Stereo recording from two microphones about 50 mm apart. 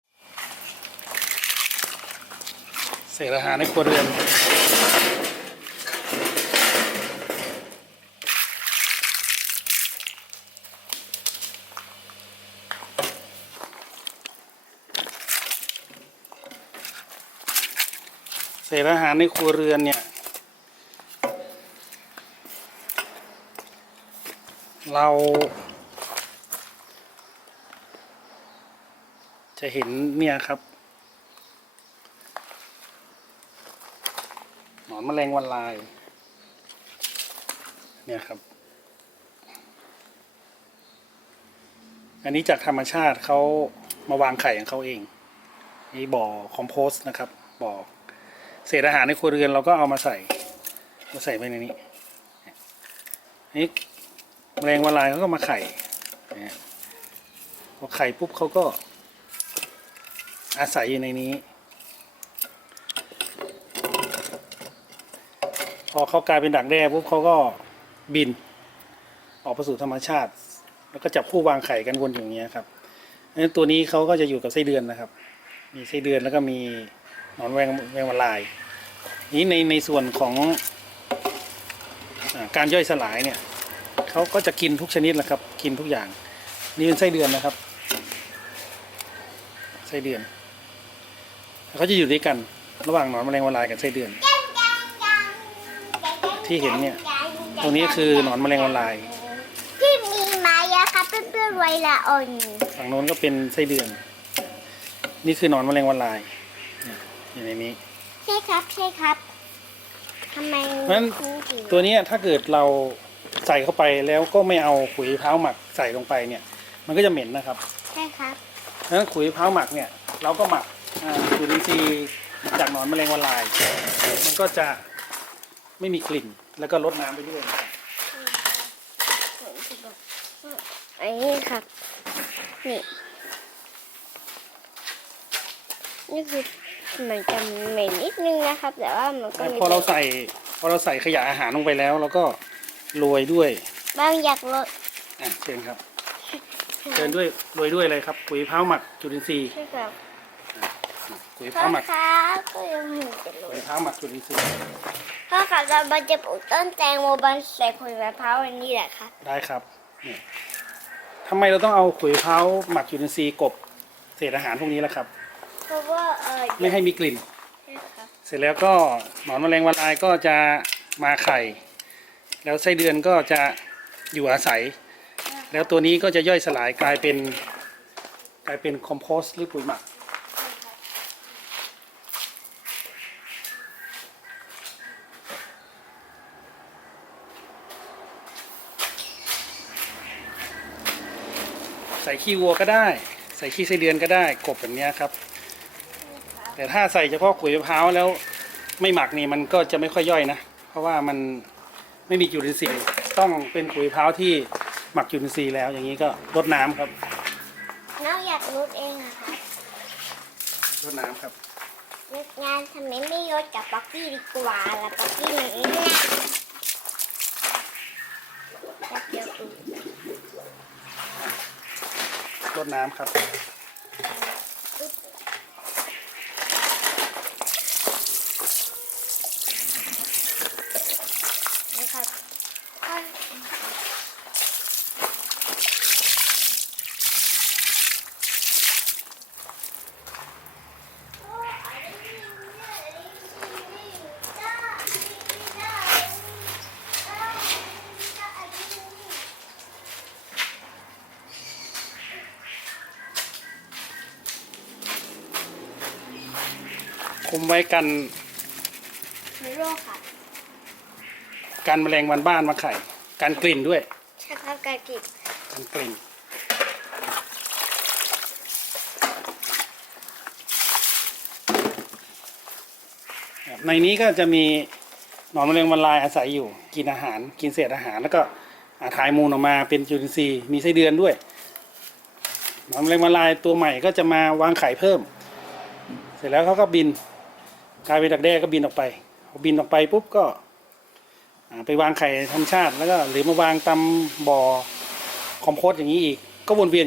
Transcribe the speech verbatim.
เศษอาหารในครัวเรือนเศษอาหารในครัวเรือนเนี่ยเราจะเห็นเนี่ยครับหนอนแมลงวันลายเนี่ยครับอันนี้จากธรรมชาติเขามาวางไข่ของเขาเองนี่บ่อคอมโพสต์นะครับบ่อเศษอาหารในครัวเรือนเราก็เอามาใส่มาใส่ไปในนี้นี่แมลงวันลายเขาก็มาไข่พอไข่ปุ๊บเขาก็อาศัยอยู่ในนี้พอเขากลายเป็นดักแด้ปุ๊บเขาก็บินออกไปสู่ธรรมชาติแล้วก็จับคู่วางไข่กันวนอย่างเงี้ยครับนั้นตัวนี้เขาก็จะอยู่กับไส้เดือนนะครับมีไส้เดือนแล้วก็มีหนอนแมงแมงวันลายนี้ในในส่วนของการย่อยสลายเนี่ยเขาก็จะกินทุกชนิดแหละครับกินทุกอย่างนี่เป็นไส้เดือนนะครับไส้เดือนเขาจะอยู่ด้วยกันระหว่างหนอนแมลงวันลายกับไส้เดือนที่เห็นเนี่ยตรงนี้คือหนอนแมลงวันลายที่มีไม้อะครับเพื่อนๆไวละอ่อนฝั่งโน้นก็เป็นไส้เดือนนี่คือหนอนแมลงวันลายอยู่ในนี้ใช่ครับใช่ครับทำไมเพราะฉะนั้นตัวนี้ถ้าเกิดเราใส่เข้าไปแล้วก็ไม่เอาขุยมะพร้าวหมักใส่ลงไปเนี่ยมันก็จะเหม็นนะครับใช่ครับเพราะฉะนั้นขุยมะพร้าวหมักเนี่ยเราก็หมักจุลินทรีย์จากหนอนแมลงวันลายมันก็จะไม่มีกลิ่นแล้วก็ลดน้ำไปด้วยนะครับอันนี้ครับนี่นี่คือมันจะเหม็นนิดนึงนะครับแต่ว่ามันก็พอเราใส่พอเราใส่ขยะอาหารลงไปแล้วเราก็โรยด้วยบางอยากโรยอ่ะเชิญครับเชิญด้วยโรยด้วยอะไรครับปุ๋ยมะพร้าวหมักจุลินทรีย์ใช่ครับปุ๋ยมะพร้าวหมักก็ยังไม่จะโรยปุ๋ยมะพร้าวหมักจุลินทรีย์พ่อครับเราบันจะปลูกต้นแตงโมบันใส่ปุ๋ยมะพร้าวอันนี้แหละครับได้ครับนี่ทำไมเราต้องเอาปุ๋ยมะพร้าวหมักจุลินทรีย์กบเศษอาหารพวกนี้ล่ะครับเพราะว่าเออไม่ให้มีกลิ่นเสร็จแล้วก็หนอนแมลงวันลายก็จะมาไข่แล้วไส้เดือนก็จะอยู่อาศัยแล้วตัวนี้ก็จะย่อยสลายกลายเป็นกลายเป็นคอมโพสต์หรือปุ๋ยหมักใส่ขี้วัวก็ได้ใส่ขี้ไส้เดือนก็ได้กบแบบนี้ครับแต่ถ้าใส่เฉพาะขุยมะพร้าวแล้วไม่หมักนี่มันก็จะไม่ค่อยย่อยนะเพราะว่ามันไม่มีจุลินทรีย์ต้องเป็นขุยมะพร้าวที่หมักจุลินทรีย์แล้วอย่างนี้ก็รดน้ำครับน้องอยากรดเองอะครับรดน้ำครับงานทำไมไม่รดกับป๊อกกี้ดีกว่าล่ะป๊อกกี้หนึ่งเนี่ยเดี๋ยวรดน้ำครับคุมไว้กันไม่โรคค่ะกันแมลงวันบ้านมาไข่กันกลิ่นด้วยใช่ครับกันกลิ่นกันกลิ่นในนี้ก็จะมีหนอนแมลงวันลายอาศัยอยู่กินอาหารกินเศษอาหารแล้วก็ถ่ายมูลออกมาเป็นจุลินทรีย์มีไส้เดือนด้วยหนอนแมลงวันลายตัวใหม่ก็จะมาวางไข่เพิ่มเสร็จแล้วเขาก็บินกลายเป็นดักแด้ก็บินออกไปพอบินออกไปปุ๊บก็ไปวางไข่ธรรมชาติแล้วก็หรือมาวางตามบ่อคอมโพสต์อย่างนี้อีกก็วนเวียน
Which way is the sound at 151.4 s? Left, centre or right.
Right.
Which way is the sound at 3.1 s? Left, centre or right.
Centre.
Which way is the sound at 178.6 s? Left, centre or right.
Centre.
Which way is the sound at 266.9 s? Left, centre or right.
Left.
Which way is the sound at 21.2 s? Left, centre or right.
Right.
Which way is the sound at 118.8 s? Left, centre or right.
Right.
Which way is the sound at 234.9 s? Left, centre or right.
Left.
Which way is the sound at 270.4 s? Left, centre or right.
Left.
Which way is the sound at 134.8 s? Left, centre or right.
Right.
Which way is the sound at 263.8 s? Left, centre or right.
Centre.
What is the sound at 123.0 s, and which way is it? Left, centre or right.
Speech, right.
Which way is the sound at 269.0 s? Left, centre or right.
Left.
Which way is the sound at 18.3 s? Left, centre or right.
Right.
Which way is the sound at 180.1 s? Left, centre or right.
Right.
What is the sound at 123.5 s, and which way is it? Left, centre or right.
Speech, centre.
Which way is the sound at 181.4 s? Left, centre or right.
Right.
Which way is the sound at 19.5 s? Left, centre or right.
Centre.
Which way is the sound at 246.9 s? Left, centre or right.
Right.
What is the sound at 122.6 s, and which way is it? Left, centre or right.
Speech, right.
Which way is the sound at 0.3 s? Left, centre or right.
Right.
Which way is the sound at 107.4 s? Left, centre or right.
Centre.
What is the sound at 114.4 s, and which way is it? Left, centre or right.
Speech, centre.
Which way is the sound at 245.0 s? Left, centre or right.
Right.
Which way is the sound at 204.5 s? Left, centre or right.
Right.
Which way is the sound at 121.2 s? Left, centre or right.
Left.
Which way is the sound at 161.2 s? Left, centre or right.
Centre.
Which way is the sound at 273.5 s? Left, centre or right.
Centre.